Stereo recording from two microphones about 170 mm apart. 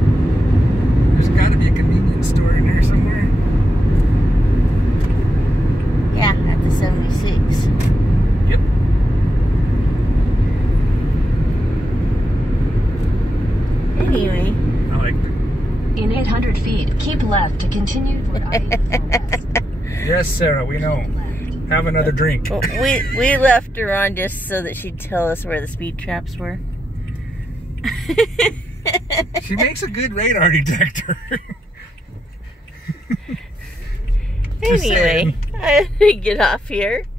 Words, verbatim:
There's got to be a convenience store in there somewhere. Yeah, at the seventy-six. Yep. Anyway. I like it. In eight hundred feet, keep left to continue toward I eighty-four West. Yes, Sarah, we know. Have another drink. Well, we, we left her on just so that she'd tell us where the speed traps were. She makes a good radar detector. Anyway, I get off here.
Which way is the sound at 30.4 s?
45° left (ahead or behind).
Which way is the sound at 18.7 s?
15° left (ahead or behind).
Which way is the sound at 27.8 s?
Centre (ahead or behind).